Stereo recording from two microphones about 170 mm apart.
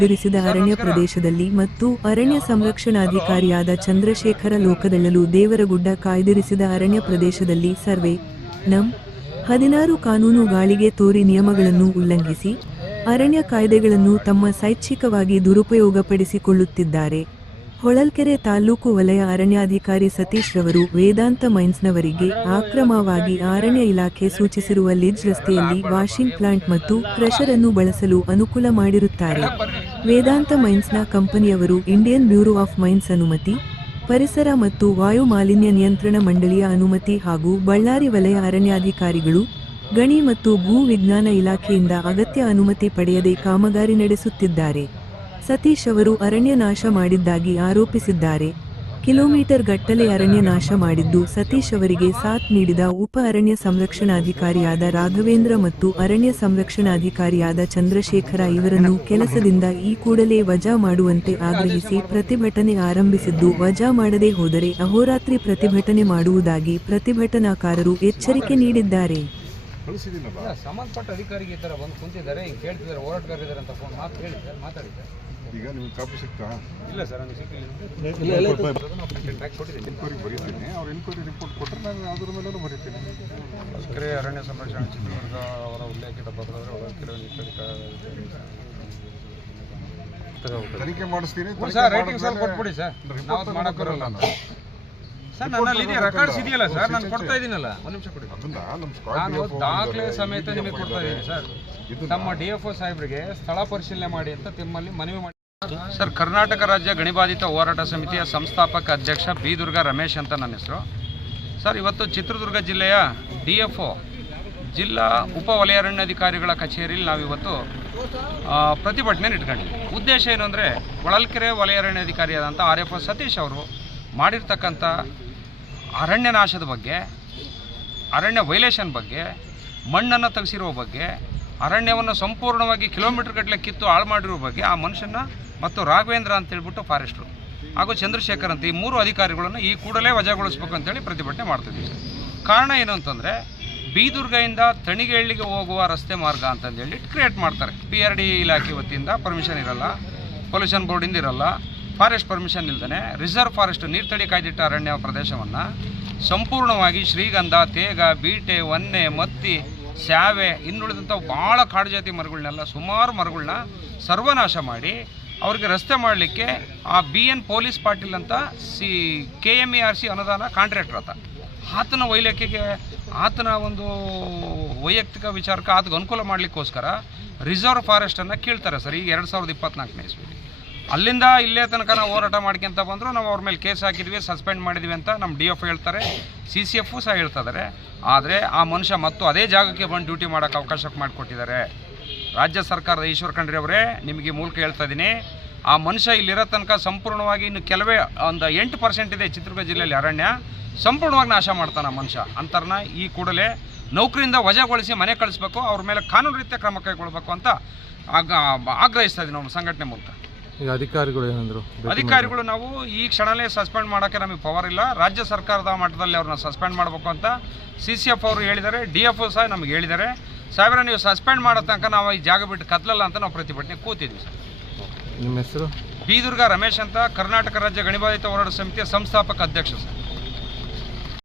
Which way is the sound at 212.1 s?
5° right (ahead or behind).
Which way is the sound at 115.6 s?
10° right (ahead or behind).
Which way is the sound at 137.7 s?
20° right (ahead or behind).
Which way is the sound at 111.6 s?
15° right (ahead or behind).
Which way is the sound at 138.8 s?
15° right (ahead or behind).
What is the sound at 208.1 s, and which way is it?
A man's voice, 15° right (ahead or behind).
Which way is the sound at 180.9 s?
15° right (ahead or behind).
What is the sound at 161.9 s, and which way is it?
Speech, 15° right (ahead or behind).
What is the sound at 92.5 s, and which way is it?
Speech, centre (ahead or behind).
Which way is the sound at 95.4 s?
5° left (ahead or behind).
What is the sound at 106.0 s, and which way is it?
Speech, 10° right (ahead or behind).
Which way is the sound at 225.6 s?
20° right (ahead or behind).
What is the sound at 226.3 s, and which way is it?
Speech, 10° right (ahead or behind).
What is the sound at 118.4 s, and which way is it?
A man's voice, 15° right (ahead or behind).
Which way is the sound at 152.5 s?
15° right (ahead or behind).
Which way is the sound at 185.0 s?
10° right (ahead or behind).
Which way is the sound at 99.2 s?
Centre (ahead or behind).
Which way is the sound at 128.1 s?
10° right (ahead or behind).